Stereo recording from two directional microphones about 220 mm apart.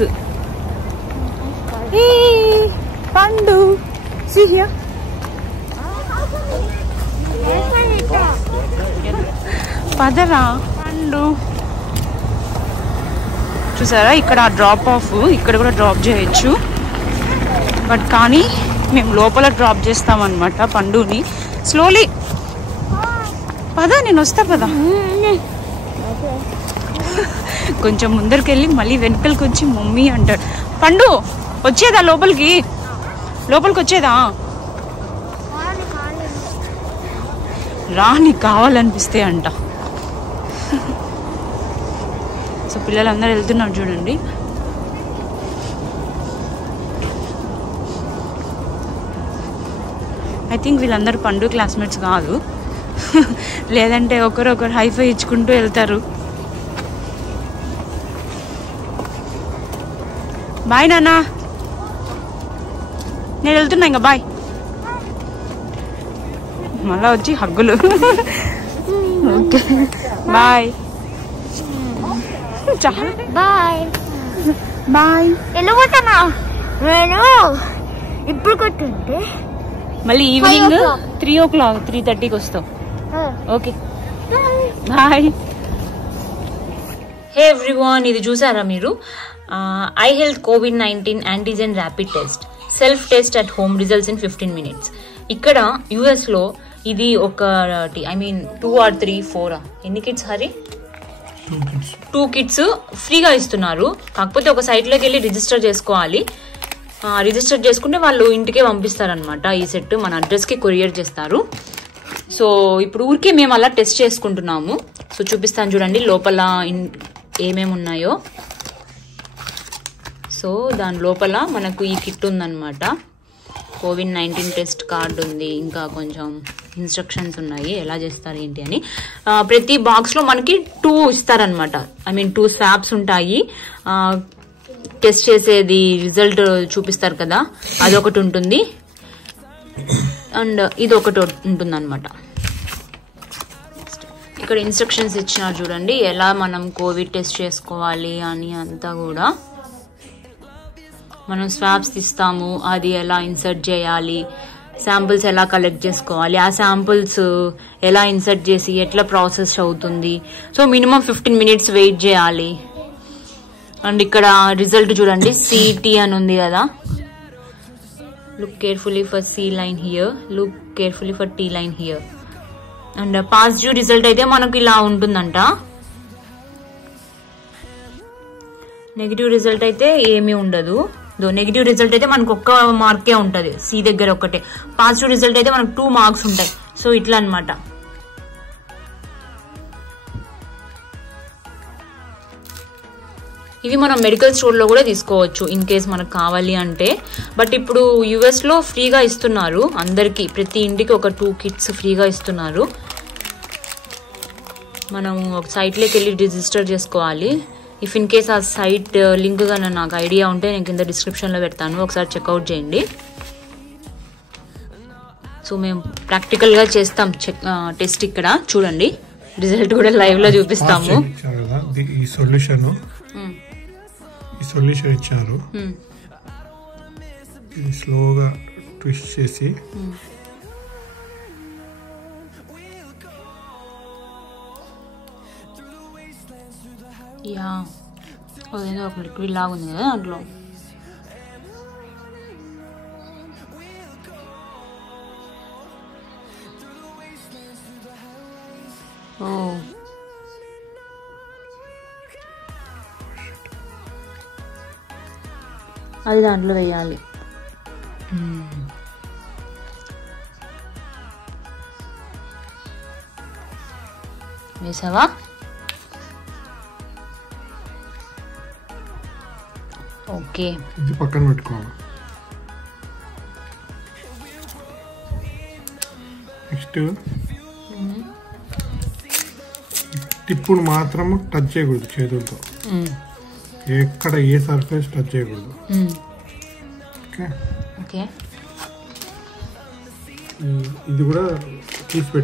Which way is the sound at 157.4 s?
10° left (ahead or behind).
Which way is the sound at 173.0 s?
10° left (ahead or behind).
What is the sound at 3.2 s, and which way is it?
Speech, 10° right (ahead or behind).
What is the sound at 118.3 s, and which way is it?
Crumpling, 15° right (ahead or behind).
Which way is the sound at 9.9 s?
Centre (ahead or behind).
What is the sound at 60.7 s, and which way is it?
Speech, centre (ahead or behind).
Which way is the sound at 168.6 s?
5° left (ahead or behind).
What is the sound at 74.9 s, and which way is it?
Speech, 15° right (ahead or behind).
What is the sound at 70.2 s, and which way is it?
A woman's voice, 5° right (ahead or behind).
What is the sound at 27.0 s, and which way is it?
Speech, centre (ahead or behind).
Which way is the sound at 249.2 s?
5° left (ahead or behind).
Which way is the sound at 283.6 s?
5° left (ahead or behind).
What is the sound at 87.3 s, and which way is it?
A woman's voice, centre (ahead or behind).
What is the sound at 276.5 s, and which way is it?
Music, centre (ahead or behind).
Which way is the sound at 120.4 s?
5° left (ahead or behind).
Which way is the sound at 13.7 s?
Centre (ahead or behind).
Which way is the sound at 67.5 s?
5° right (ahead or behind).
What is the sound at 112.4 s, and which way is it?
A woman's voice, 5° left (ahead or behind).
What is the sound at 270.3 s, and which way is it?
Speech, centre (ahead or behind).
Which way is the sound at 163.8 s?
5° left (ahead or behind).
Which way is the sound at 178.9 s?
10° left (ahead or behind).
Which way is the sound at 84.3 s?
50° left (ahead or behind).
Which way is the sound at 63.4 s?
Centre (ahead or behind).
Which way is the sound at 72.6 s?
5° right (ahead or behind).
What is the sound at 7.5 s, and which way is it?
Vehicle, 40° right (ahead or behind).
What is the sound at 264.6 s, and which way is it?
Speech, centre (ahead or behind).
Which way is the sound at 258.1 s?
Centre (ahead or behind).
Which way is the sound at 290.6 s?
5° right (ahead or behind).